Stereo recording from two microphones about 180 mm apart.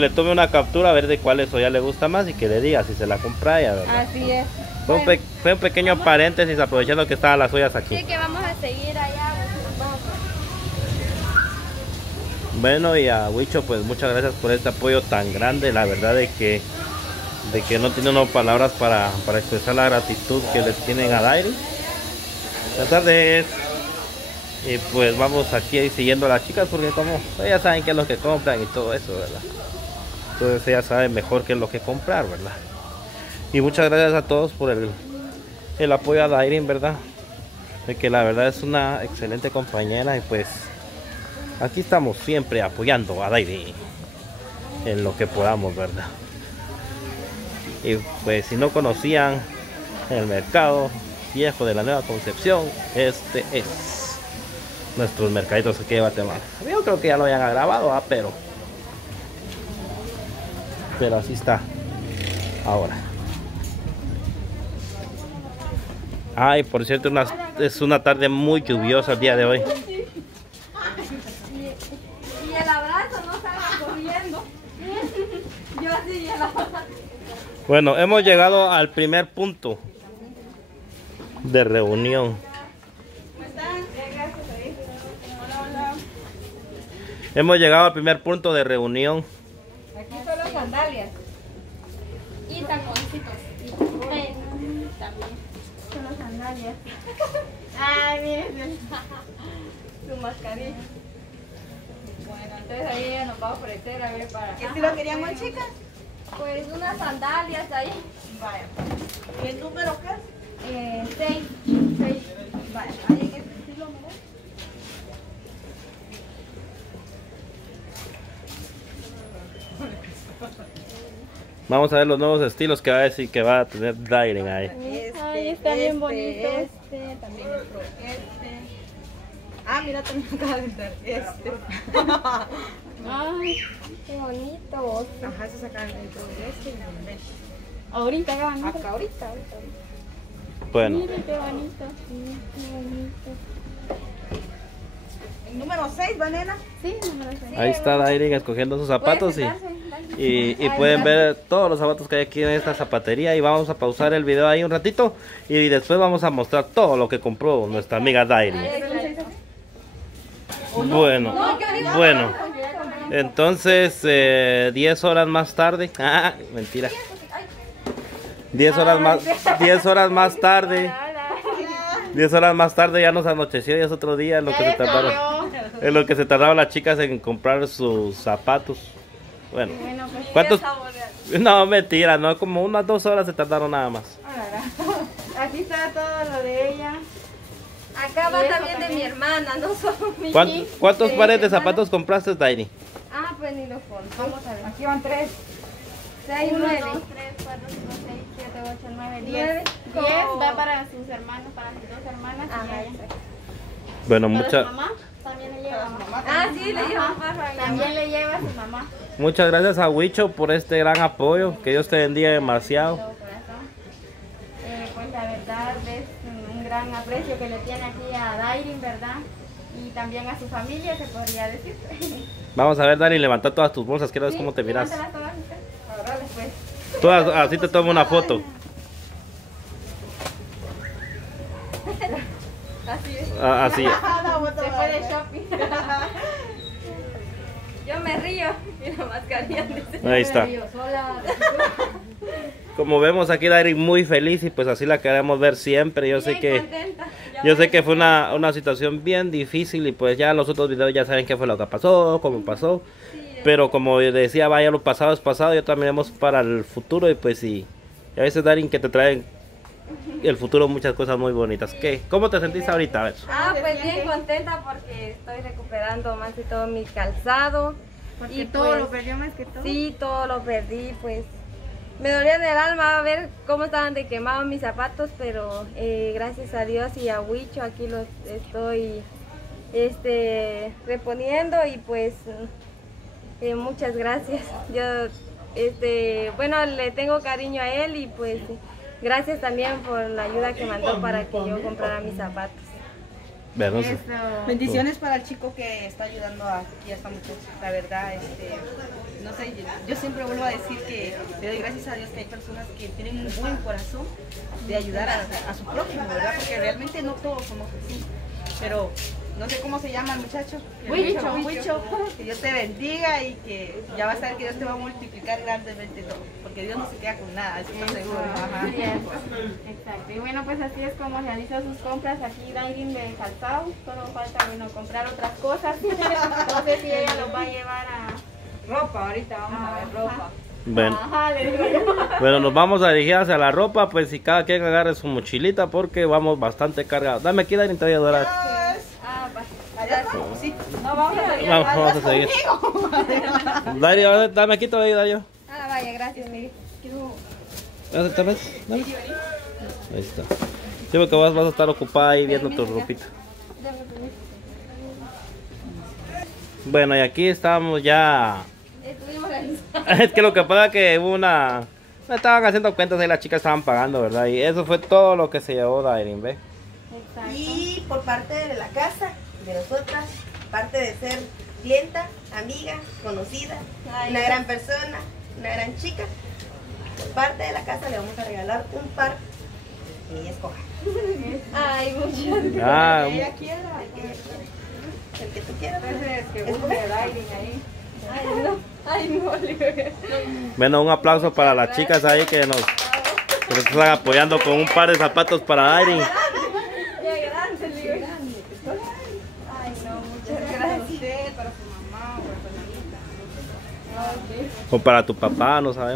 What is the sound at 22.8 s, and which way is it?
Speech, 15° left (ahead or behind).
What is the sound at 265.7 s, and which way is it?
A woman's voice, 10° left (ahead or behind).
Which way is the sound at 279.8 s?
10° left (ahead or behind).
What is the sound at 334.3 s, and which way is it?
Speech, 5° left (ahead or behind).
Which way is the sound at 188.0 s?
5° left (ahead or behind).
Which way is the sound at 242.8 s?
5° right (ahead or behind).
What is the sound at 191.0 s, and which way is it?
Speech, centre (ahead or behind).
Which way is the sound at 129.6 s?
10° left (ahead or behind).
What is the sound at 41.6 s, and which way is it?
Speech, 15° left (ahead or behind).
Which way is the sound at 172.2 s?
15° left (ahead or behind).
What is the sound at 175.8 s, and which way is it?
A man's voice, 10° left (ahead or behind).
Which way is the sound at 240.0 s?
Centre (ahead or behind).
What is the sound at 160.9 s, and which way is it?
A man's voice, 10° right (ahead or behind).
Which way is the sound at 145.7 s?
5° left (ahead or behind).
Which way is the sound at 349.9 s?
45° left (ahead or behind).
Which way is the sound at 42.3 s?
Centre (ahead or behind).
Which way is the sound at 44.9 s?
5° left (ahead or behind).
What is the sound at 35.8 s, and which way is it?
Speech, centre (ahead or behind).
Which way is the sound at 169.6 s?
15° left (ahead or behind).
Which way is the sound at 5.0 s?
10° left (ahead or behind).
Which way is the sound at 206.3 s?
Centre (ahead or behind).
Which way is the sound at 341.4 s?
5° left (ahead or behind).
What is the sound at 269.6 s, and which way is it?
A woman's voice, centre (ahead or behind).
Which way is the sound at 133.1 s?
25° right (ahead or behind).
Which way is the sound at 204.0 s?
5° left (ahead or behind).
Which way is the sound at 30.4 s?
10° left (ahead or behind).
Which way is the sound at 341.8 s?
25° left (ahead or behind).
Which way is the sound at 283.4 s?
Centre (ahead or behind).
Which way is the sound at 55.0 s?
Centre (ahead or behind).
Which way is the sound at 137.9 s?
30° right (ahead or behind).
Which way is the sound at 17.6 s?
5° left (ahead or behind).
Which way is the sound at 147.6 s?
10° left (ahead or behind).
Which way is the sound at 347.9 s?
40° left (ahead or behind).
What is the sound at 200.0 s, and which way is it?
A woman's voice, 30° right (ahead or behind).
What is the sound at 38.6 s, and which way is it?
Speech, 10° left (ahead or behind).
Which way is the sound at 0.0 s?
Centre (ahead or behind).